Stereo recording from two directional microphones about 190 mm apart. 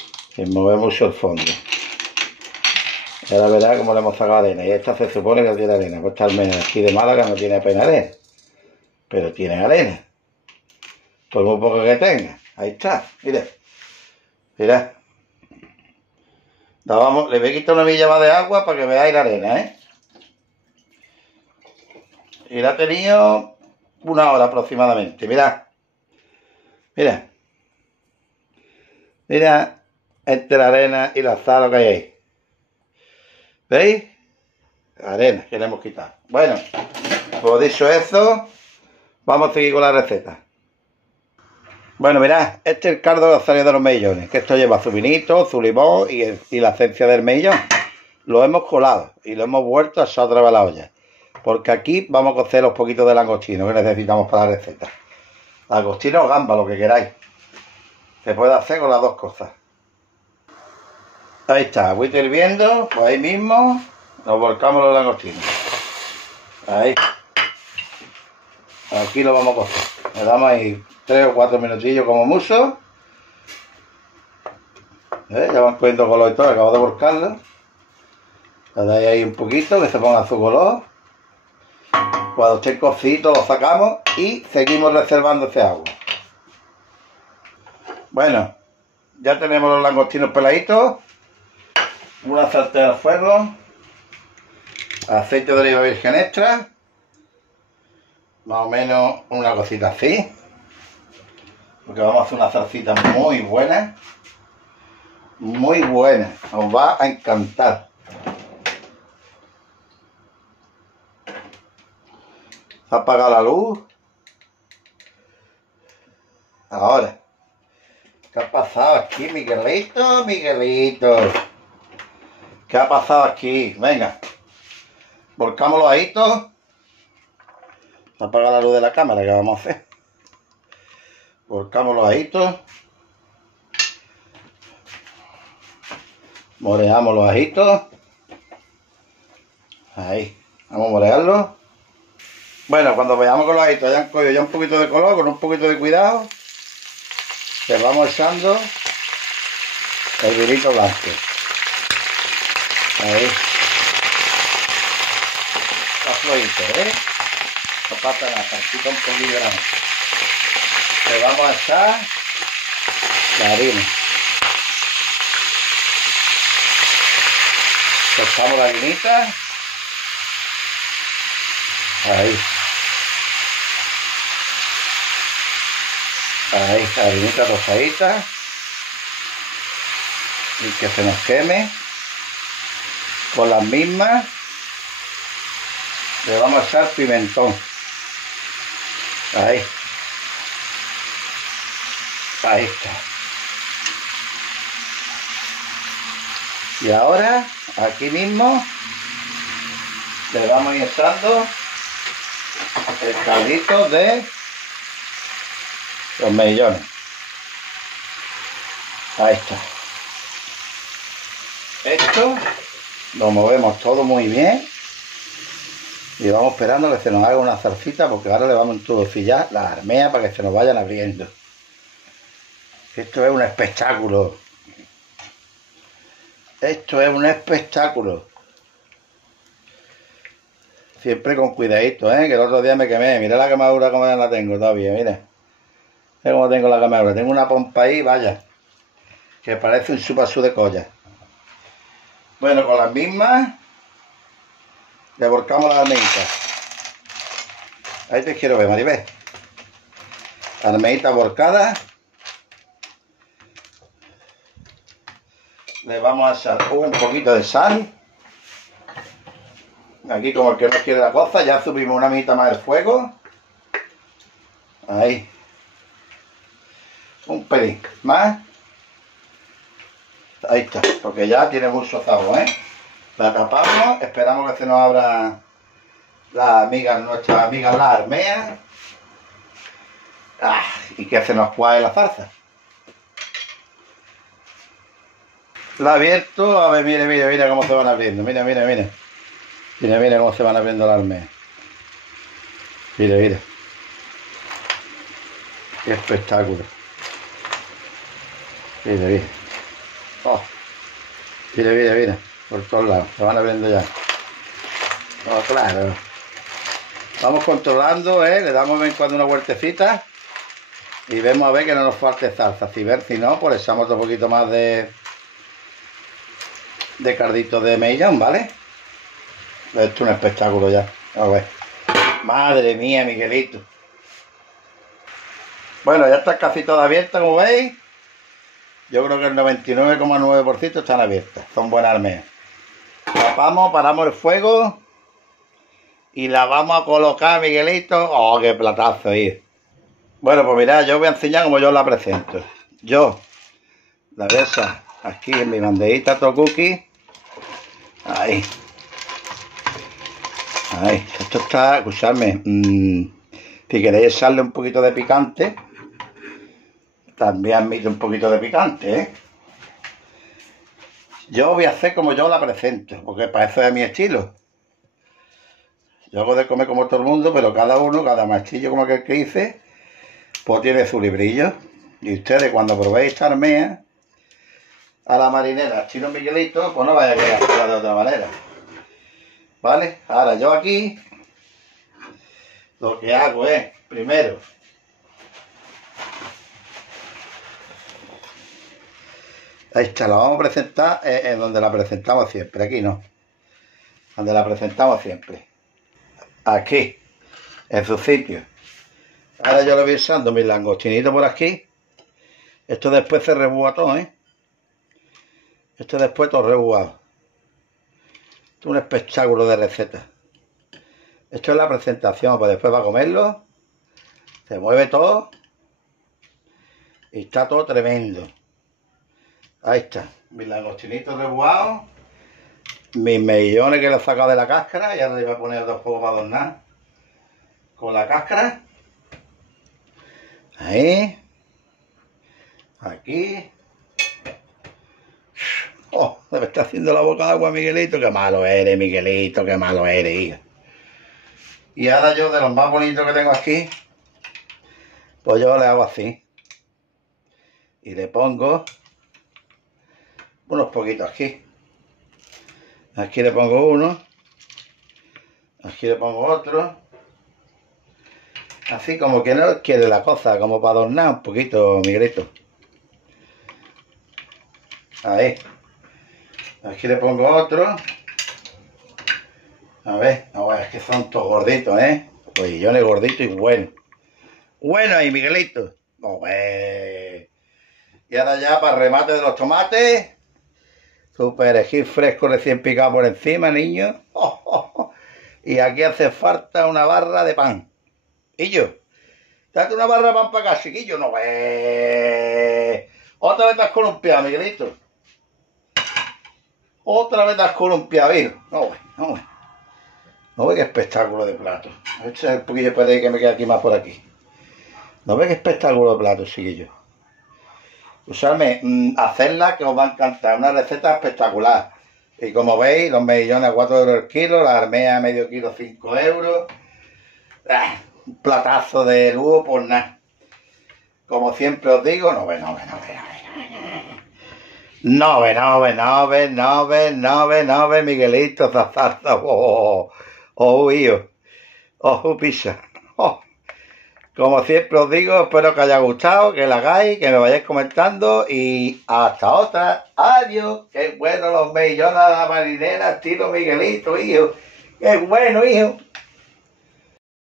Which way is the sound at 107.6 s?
35° left (ahead or behind).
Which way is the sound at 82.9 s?
20° left (ahead or behind).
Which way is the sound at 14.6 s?
5° right (ahead or behind).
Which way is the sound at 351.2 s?
Centre (ahead or behind).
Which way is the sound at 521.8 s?
15° right (ahead or behind).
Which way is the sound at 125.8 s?
20° right (ahead or behind).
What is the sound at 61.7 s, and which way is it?
Speech, 20° right (ahead or behind).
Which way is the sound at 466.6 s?
60° right (ahead or behind).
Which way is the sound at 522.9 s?
Centre (ahead or behind).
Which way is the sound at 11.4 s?
35° left (ahead or behind).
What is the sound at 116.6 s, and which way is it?
Speech, 15° left (ahead or behind).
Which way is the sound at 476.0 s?
65° right (ahead or behind).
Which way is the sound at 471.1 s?
60° right (ahead or behind).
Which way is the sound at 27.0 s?
Centre (ahead or behind).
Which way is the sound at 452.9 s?
55° right (ahead or behind).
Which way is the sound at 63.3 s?
35° right (ahead or behind).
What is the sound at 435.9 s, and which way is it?
A man's voice, 55° right (ahead or behind).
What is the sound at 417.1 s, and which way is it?
Speech, 65° right (ahead or behind).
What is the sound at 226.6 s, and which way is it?
Speech, 55° right (ahead or behind).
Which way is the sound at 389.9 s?
60° right (ahead or behind).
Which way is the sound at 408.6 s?
65° right (ahead or behind).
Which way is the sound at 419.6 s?
65° right (ahead or behind).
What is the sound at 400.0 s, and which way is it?
Speech, 60° right (ahead or behind).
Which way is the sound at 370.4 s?
55° right (ahead or behind).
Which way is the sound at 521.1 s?
35° right (ahead or behind).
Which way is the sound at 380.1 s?
35° right (ahead or behind).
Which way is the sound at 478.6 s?
45° right (ahead or behind).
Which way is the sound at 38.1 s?
15° left (ahead or behind).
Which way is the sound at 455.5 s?
60° right (ahead or behind).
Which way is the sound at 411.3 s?
65° right (ahead or behind).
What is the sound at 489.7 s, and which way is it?
Speech, 40° right (ahead or behind).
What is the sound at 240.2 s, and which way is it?
Speech, 45° right (ahead or behind).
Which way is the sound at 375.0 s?
45° right (ahead or behind).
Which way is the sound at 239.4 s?
60° right (ahead or behind).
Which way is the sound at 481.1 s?
60° right (ahead or behind).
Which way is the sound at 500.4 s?
50° right (ahead or behind).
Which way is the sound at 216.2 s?
55° right (ahead or behind).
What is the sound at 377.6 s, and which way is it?
Speech, centre (ahead or behind).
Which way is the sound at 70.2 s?
35° left (ahead or behind).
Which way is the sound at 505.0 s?
40° right (ahead or behind).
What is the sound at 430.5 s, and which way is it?
A man's voice, 60° right (ahead or behind).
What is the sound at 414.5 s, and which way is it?
Speech, 75° right (ahead or behind).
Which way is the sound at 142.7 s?
Centre (ahead or behind).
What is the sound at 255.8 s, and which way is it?
Cutlery, 55° right (ahead or behind).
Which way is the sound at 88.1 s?
20° right (ahead or behind).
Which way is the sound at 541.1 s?
15° right (ahead or behind).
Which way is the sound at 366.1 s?
50° right (ahead or behind).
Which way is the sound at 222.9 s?
55° right (ahead or behind).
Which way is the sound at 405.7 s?
65° right (ahead or behind).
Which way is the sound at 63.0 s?
55° right (ahead or behind).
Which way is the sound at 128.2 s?
55° right (ahead or behind).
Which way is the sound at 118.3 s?
45° left (ahead or behind).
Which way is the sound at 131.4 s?
50° right (ahead or behind).